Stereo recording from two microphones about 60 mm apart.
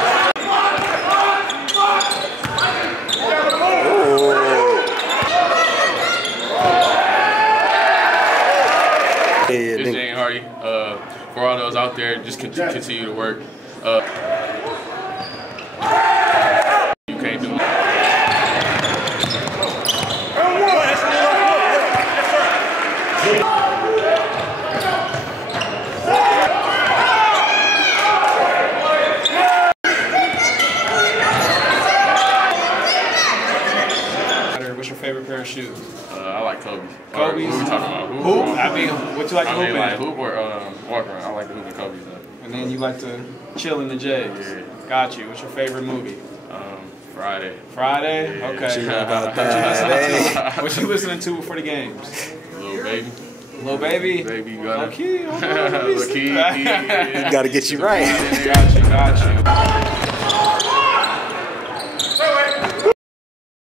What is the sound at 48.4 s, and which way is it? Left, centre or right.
Speech, centre.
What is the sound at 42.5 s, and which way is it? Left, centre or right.
Speech, centre.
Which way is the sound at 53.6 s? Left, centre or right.
Centre.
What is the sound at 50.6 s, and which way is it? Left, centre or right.
A man's voice, left.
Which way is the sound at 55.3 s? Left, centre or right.
Right.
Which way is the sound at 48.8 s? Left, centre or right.
Centre.